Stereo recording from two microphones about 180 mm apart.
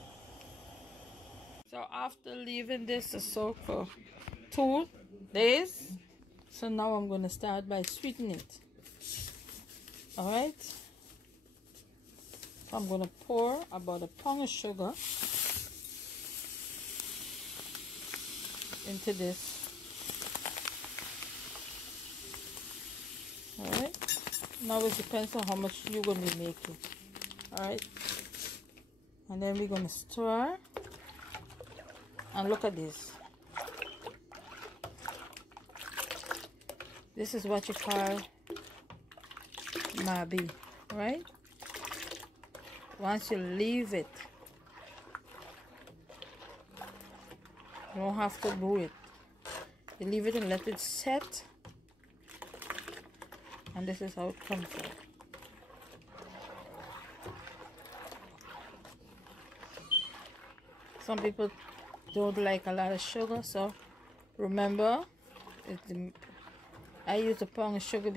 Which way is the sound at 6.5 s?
10° left (ahead or behind).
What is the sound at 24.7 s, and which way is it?
Speech, 5° left (ahead or behind).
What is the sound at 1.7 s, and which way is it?
A woman's voice, centre (ahead or behind).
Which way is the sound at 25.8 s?
55° left (ahead or behind).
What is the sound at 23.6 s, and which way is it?
Speech, 5° right (ahead or behind).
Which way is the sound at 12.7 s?
25° left (ahead or behind).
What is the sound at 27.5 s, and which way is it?
Speech, 20° left (ahead or behind).